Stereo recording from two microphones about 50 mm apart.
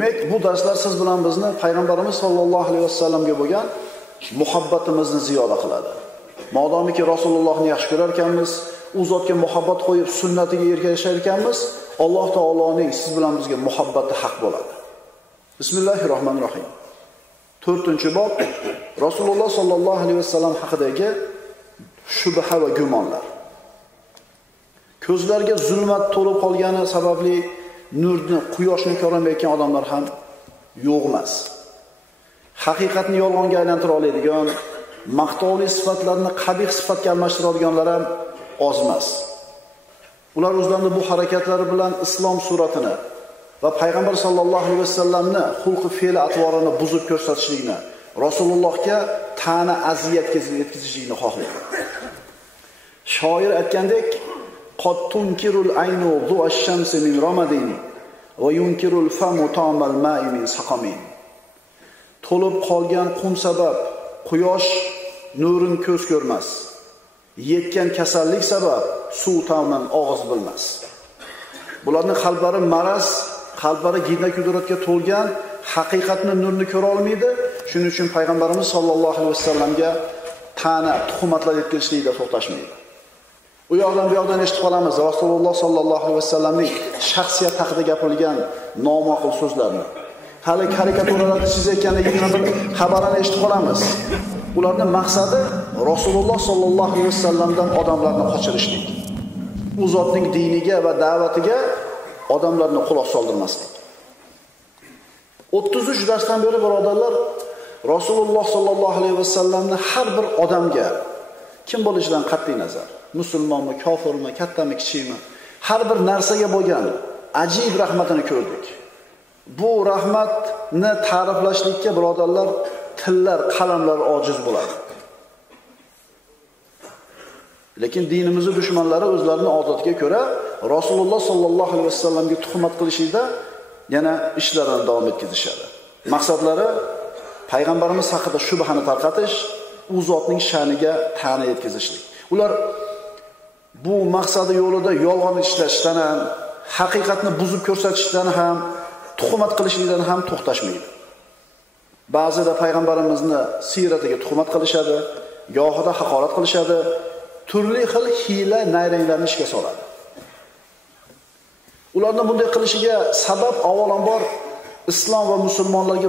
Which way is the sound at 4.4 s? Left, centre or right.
Left.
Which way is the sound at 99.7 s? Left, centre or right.
Centre.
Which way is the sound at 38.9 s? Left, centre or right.
Left.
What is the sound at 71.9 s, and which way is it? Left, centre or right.
A man's voice, left.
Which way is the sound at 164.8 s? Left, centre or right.
Left.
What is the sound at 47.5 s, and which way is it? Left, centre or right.
A man's voice, left.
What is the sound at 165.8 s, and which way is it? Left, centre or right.
A man's voice, centre.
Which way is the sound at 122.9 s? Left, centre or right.
Left.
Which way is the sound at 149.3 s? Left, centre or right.
Left.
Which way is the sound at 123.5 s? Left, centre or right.
Left.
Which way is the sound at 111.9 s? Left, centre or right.
Left.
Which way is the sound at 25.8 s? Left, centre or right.
Centre.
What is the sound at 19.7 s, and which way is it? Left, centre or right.
A man's voice, left.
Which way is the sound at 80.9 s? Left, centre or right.
Left.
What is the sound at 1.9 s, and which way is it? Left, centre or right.
A man's voice, left.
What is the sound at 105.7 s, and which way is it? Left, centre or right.
A man's voice, left.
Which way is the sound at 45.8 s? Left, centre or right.
Centre.